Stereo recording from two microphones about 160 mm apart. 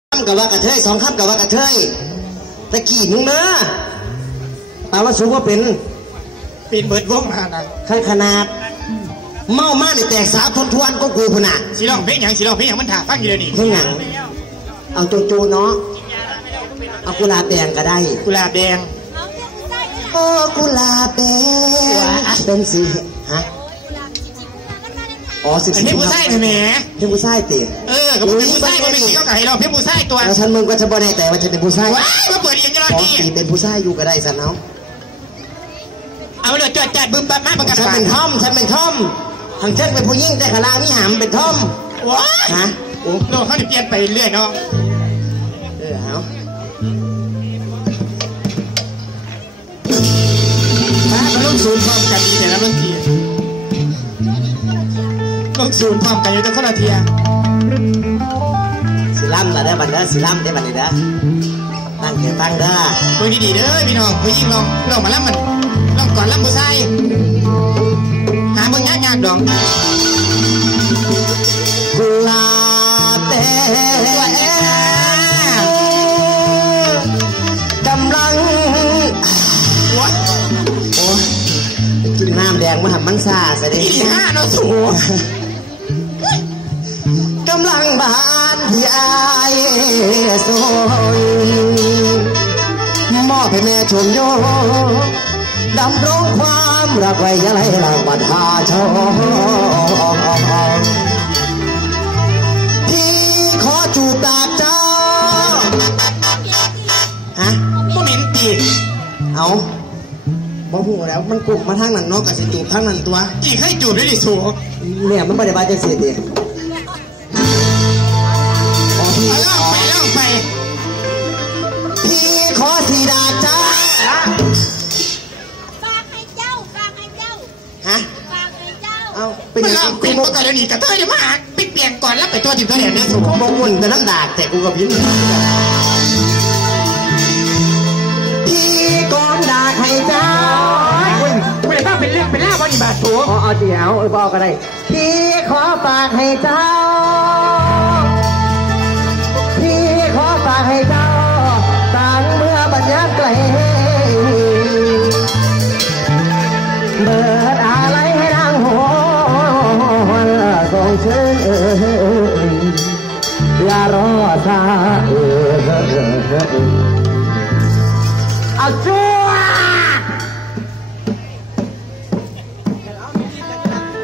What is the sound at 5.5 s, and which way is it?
A man's voice, 30° left (ahead or behind).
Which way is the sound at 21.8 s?
30° left (ahead or behind).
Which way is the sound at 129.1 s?
30° left (ahead or behind).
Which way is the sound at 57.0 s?
5° left (ahead or behind).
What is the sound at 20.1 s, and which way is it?
Speech, 30° left (ahead or behind).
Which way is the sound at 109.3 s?
30° left (ahead or behind).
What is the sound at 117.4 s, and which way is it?
Music, centre (ahead or behind).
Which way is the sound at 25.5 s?
30° left (ahead or behind).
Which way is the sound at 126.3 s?
15° right (ahead or behind).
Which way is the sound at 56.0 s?
30° left (ahead or behind).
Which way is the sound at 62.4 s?
30° left (ahead or behind).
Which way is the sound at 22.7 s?
25° left (ahead or behind).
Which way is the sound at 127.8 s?
30° left (ahead or behind).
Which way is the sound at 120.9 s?
30° left (ahead or behind).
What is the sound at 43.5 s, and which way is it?
Speech, 30° left (ahead or behind).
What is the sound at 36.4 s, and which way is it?
A man's voice, 30° left (ahead or behind).